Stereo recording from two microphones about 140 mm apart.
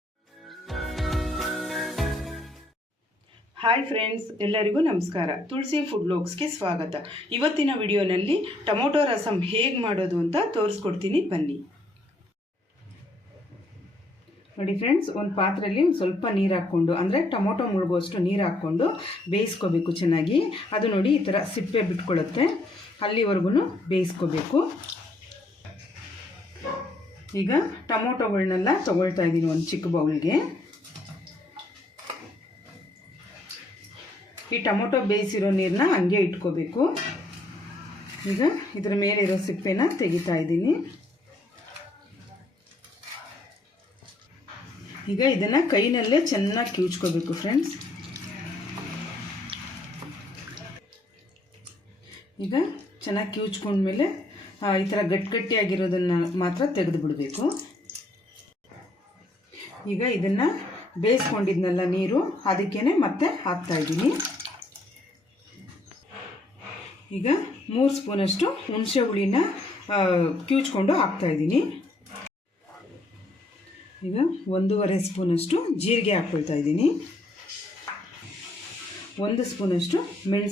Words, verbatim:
Hi friends, ಎಲ್ಲರಿಗೂ ನಮಸ್ಕಾರ. ತುಳಸಿ food ವ್ಲಾಗ್ಸ್ಗೆ ಸ್ವಾಗತ. ಇವತ್ತಿನ ವಿಡಿಯೋನಲ್ಲಿ ಟೊಮೊಟೊ ರಸಂ ಹೇಗೆ ಮಾಡೋದು ಅಂತ ತೋರಿಸ್ಕೊಡ್ತೀನಿ, ಬನ್ನಿ. ನೋಡಿ ಫ್ರೆಂಡ್ಸ್, ಒಂದು ಪಾತ್ರೆಯಲ್ಲಿ ಸ್ವಲ್ಪ ನೀರು ಹಾಕ್ಕೊಂಡು, ಅಂದರೆ ಟೊಮೊಟೊ ಮುಳುಗೋಷ್ಟು ನೀರು ಹಾಕ್ಕೊಂಡು ಬೇಯಿಸ್ಕೋಬೇಕು ಚೆನ್ನಾಗಿ. ಅದು ನೋಡಿ ಈ ಥರ ಸಿಪ್ಪೆ ಬಿಟ್ಕೊಳ್ಳುತ್ತೆ, ಅಲ್ಲಿವರೆಗೂ ಬೇಯಿಸ್ಕೋಬೇಕು. ಈಗ ಟೊಮೊಟೊಗಳನ್ನೆಲ್ಲ ತೊಗೊಳ್ತಾ ಇದ್ದೀನಿ ಒಂದು ಚಿಕ್ಕ ಬೌಲ್ಗೆ. ಈ ಟೊಮೊಟೊ ಬೇಯಿಸಿರೋ ನೀರನ್ನ ಹಂಗೆ ಇಟ್ಕೋಬೇಕು. ಈಗ ಇದರ ಮೇಲೆ ಇರೋ ಸಿಪ್ಪೆನ ತೆಗಿತಾ ಇದ್ದೀನಿ. ಈಗ ಇದನ್ನು ಕೈನಲ್ಲೇ ಚೆನ್ನಾಗಿ ಕಿವುಚ್ಕೋಬೇಕು ಫ್ರೆಂಡ್ಸ್. ಈಗ ಚೆನ್ನಾಗಿ ಕಿವುಚ್ಕೊಂಡ್ಮೇಲೆ ಈ ಥರ ಗಟ್ಟಿ ಗಟ್ಟಿಯಾಗಿರೋದನ್ನು ಮಾತ್ರ ತೆಗೆದು ಬಿಡಬೇಕು. ಈಗ ಇದನ್ನು ಬೇಯಿಸ್ಕೊಂಡಿದ್ನೆಲ್ಲ ನೀರು ಅದಕ್ಕೇ ಮತ್ತೆ ಹಾಕ್ತಾಯಿದ್ದೀನಿ. ಈಗ ಮೂರು ಸ್ಪೂನಷ್ಟು ಹುಣಸೆ ಹುಳಿನ ಕಿವುಚ್ಕೊಂಡು ಹಾಕ್ತಾಯಿದ್ದೀನಿ. ಈಗ ಒಂದೂವರೆ ಸ್ಪೂನಷ್ಟು ಜೀರಿಗೆ ಹಾಕ್ಕೊಳ್ತಾ ಇದ್ದೀನಿ. ಒಂದು ಸ್ಪೂನಷ್ಟು ಮೆಣಸು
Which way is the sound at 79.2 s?
35° left (ahead or behind).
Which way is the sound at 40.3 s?
30° left (ahead or behind).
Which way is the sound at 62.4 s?
35° left (ahead or behind).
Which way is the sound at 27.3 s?
25° left (ahead or behind).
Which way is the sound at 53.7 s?
35° left (ahead or behind).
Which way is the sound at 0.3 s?
Centre (ahead or behind).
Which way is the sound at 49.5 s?
40° right (ahead or behind).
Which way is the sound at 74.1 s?
45° left (ahead or behind).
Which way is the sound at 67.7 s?
45° left (ahead or behind).